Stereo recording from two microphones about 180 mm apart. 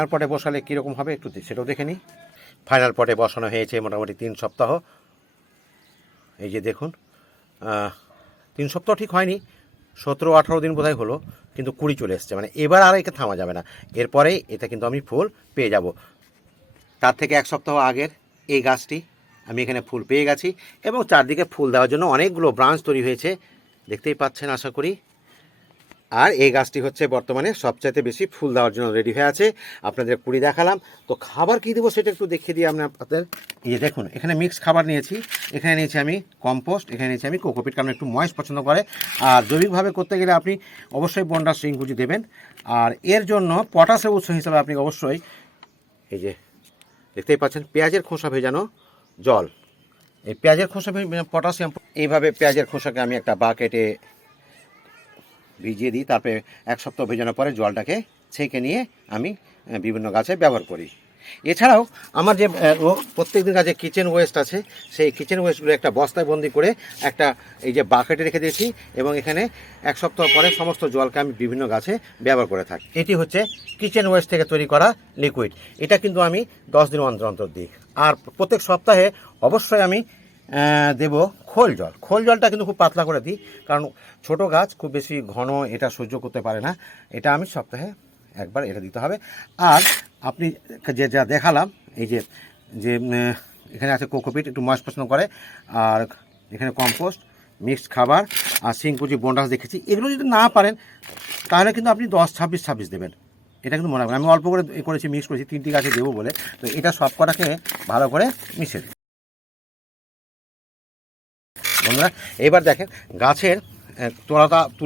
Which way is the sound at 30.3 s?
15° left (ahead or behind).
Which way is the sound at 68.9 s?
Centre (ahead or behind).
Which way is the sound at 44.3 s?
15° left (ahead or behind).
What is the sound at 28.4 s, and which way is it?
Speech, 15° left (ahead or behind).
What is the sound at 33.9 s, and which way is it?
Speech, centre (ahead or behind).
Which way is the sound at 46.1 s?
10° left (ahead or behind).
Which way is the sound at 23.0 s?
5° left (ahead or behind).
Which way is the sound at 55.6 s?
Centre (ahead or behind).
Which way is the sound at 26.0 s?
Centre (ahead or behind).